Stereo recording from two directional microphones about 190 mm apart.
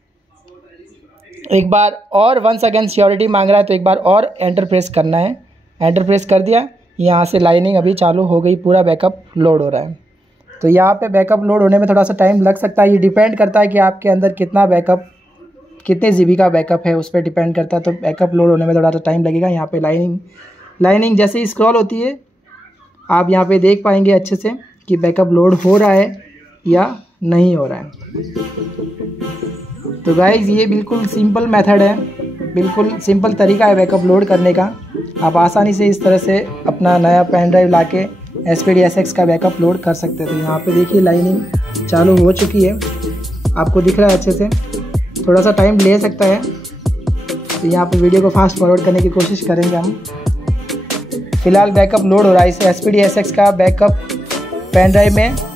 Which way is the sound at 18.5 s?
5° left (ahead or behind).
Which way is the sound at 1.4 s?
35° right (ahead or behind).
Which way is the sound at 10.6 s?
10° right (ahead or behind).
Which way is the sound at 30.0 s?
5° left (ahead or behind).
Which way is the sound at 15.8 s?
5° left (ahead or behind).